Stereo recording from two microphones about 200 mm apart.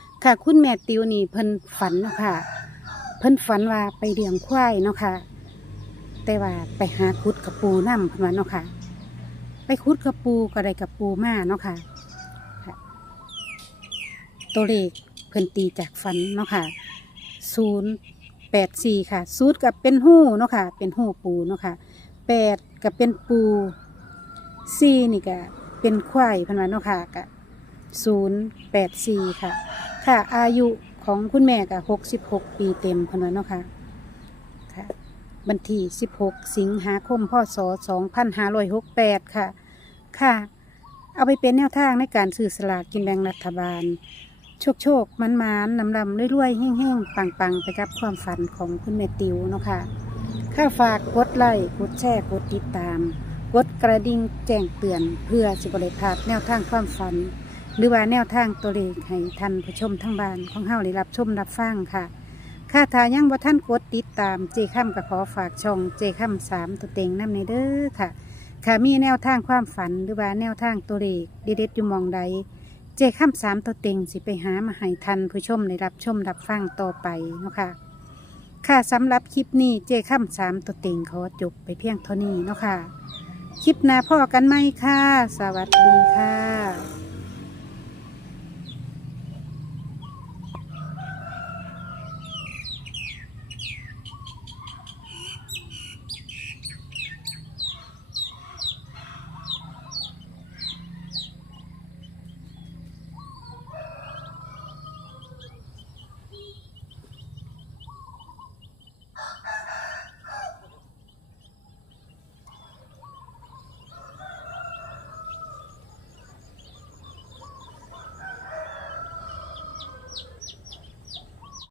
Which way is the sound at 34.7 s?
15° left (ahead or behind).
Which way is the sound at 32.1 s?
60° left (ahead or behind).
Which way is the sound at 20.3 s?
15° left (ahead or behind).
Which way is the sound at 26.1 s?
15° left (ahead or behind).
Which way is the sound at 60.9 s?
15° left (ahead or behind).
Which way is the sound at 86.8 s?
60° left (ahead or behind).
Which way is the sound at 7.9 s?
15° left (ahead or behind).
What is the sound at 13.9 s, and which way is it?
Bird, 25° left (ahead or behind).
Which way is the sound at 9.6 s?
15° left (ahead or behind).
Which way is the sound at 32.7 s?
15° left (ahead or behind).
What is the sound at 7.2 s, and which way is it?
Speech, 60° left (ahead or behind).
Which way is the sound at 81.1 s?
15° left (ahead or behind).